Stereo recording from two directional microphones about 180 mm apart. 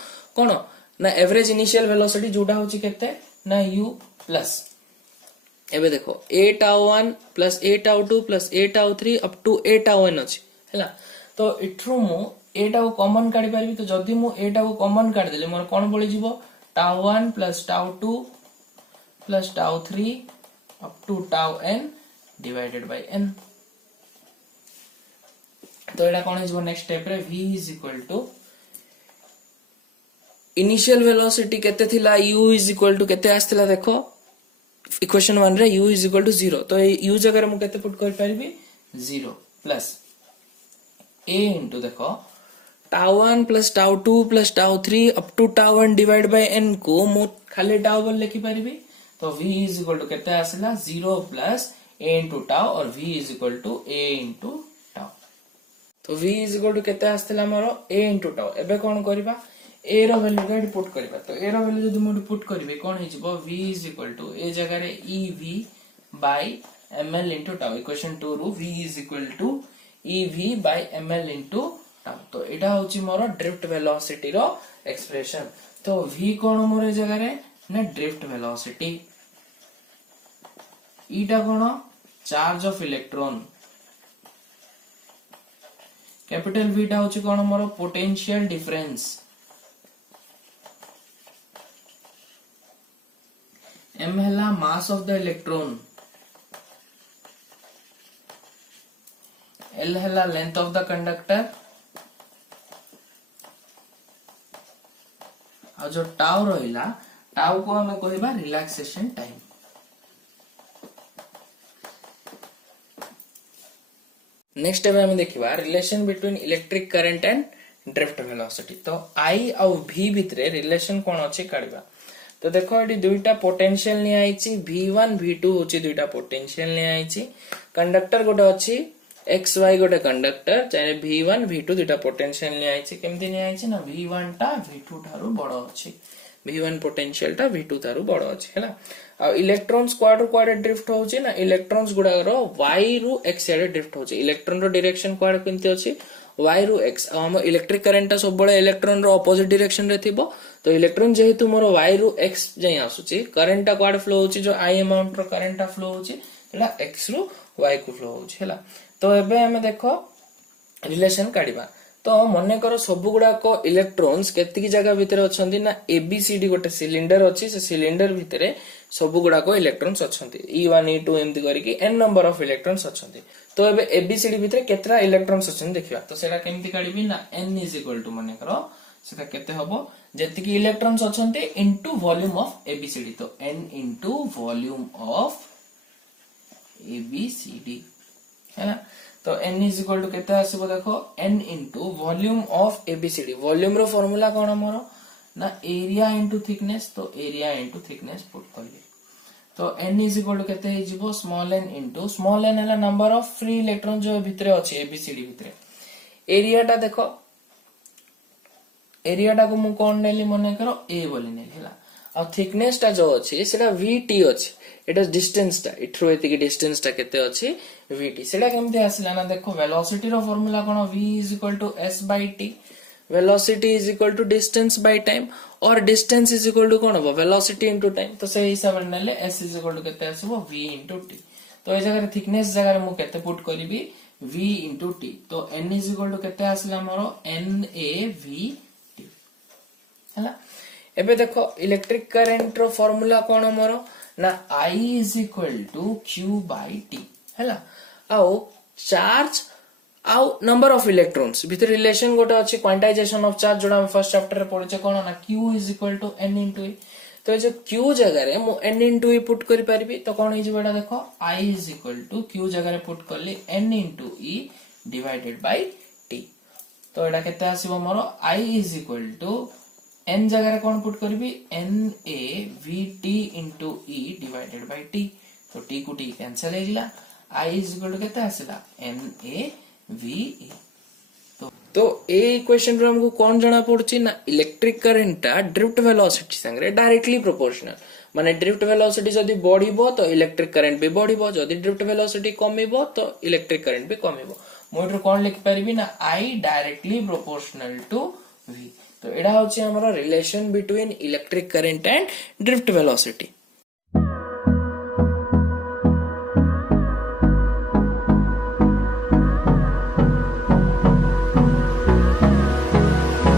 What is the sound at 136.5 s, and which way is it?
Speech, 50° left (ahead or behind).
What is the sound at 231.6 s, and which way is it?
Speech, 45° left (ahead or behind).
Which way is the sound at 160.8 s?
45° left (ahead or behind).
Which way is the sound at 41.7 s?
35° left (ahead or behind).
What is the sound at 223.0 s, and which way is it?
Speech, 50° left (ahead or behind).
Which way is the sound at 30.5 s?
55° left (ahead or behind).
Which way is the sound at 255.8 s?
25° left (ahead or behind).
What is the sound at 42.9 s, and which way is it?
Speech, 55° left (ahead or behind).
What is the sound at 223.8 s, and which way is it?
Speech, 55° left (ahead or behind).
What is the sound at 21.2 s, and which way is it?
Speech, 30° left (ahead or behind).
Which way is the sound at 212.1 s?
50° left (ahead or behind).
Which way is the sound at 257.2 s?
55° left (ahead or behind).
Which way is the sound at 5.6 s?
55° left (ahead or behind).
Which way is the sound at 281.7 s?
55° left (ahead or behind).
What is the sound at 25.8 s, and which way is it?
Speech, 45° left (ahead or behind).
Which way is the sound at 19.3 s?
30° left (ahead or behind).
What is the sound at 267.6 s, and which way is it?
Speech, 40° left (ahead or behind).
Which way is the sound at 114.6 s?
50° left (ahead or behind).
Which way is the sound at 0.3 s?
55° left (ahead or behind).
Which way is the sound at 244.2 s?
45° left (ahead or behind).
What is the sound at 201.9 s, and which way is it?
Speech, 40° left (ahead or behind).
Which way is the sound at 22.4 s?
30° left (ahead or behind).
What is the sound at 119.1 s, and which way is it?
Speech, 45° left (ahead or behind).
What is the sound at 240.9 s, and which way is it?
Speech, 60° left (ahead or behind).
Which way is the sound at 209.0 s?
50° left (ahead or behind).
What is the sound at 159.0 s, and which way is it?
Speech, 50° left (ahead or behind).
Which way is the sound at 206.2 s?
55° left (ahead or behind).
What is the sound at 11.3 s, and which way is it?
Speech, 35° left (ahead or behind).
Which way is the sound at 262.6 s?
30° left (ahead or behind).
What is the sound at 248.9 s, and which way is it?
Speech, 55° left (ahead or behind).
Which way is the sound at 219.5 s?
35° left (ahead or behind).